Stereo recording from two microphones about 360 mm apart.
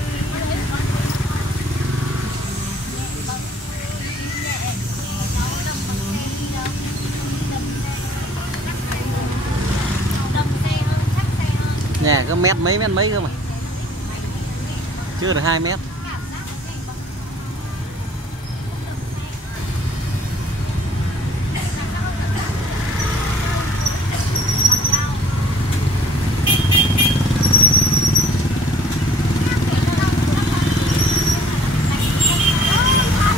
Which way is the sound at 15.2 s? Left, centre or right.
Right.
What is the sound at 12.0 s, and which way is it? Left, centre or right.
Speech, right.